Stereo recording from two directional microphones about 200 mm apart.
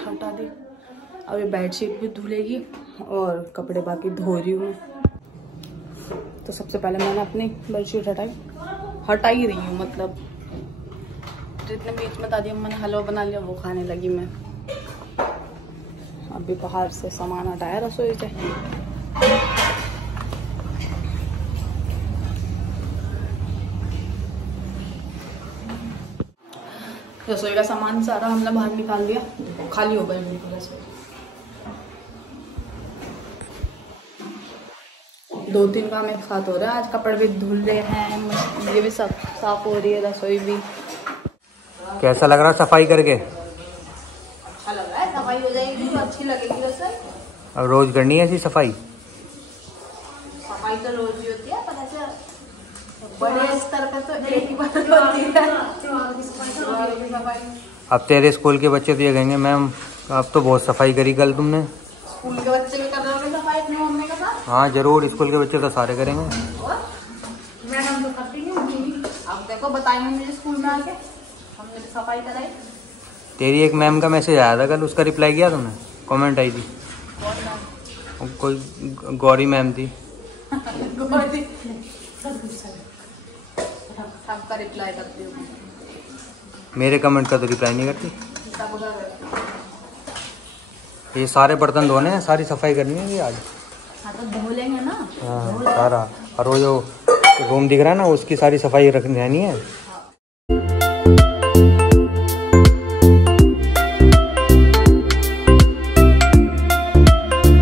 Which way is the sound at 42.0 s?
10° right (ahead or behind).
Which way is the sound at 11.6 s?
Centre (ahead or behind).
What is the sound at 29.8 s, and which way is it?
A man's voice, 20° right (ahead or behind).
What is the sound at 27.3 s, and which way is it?
A woman's voice, centre (ahead or behind).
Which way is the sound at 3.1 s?
15° left (ahead or behind).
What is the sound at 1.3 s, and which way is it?
Speech, centre (ahead or behind).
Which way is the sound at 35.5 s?
15° left (ahead or behind).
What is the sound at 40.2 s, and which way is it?
A woman's voice, 5° left (ahead or behind).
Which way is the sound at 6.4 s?
10° left (ahead or behind).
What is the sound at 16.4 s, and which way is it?
Speech, 15° left (ahead or behind).